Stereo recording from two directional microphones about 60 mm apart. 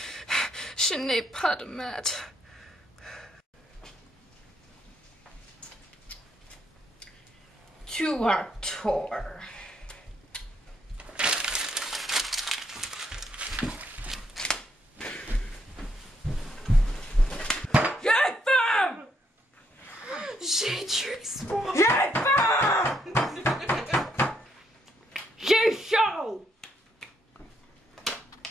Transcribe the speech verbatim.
Je n'ai pas de maître. Tu as tort. Vieille femme! J'ai tué l'espoir. Vieille femme! J'ai chaud!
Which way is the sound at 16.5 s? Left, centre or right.
Centre.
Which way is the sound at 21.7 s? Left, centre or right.
Left.